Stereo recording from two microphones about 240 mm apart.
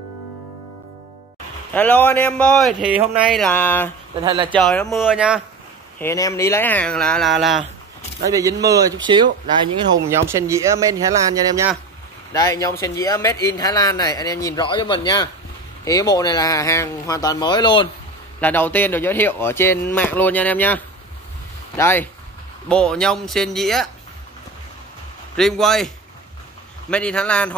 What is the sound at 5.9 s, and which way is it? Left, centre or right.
Speech, centre.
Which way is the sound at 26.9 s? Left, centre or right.
Centre.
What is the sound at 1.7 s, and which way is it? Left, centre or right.
Speech, centre.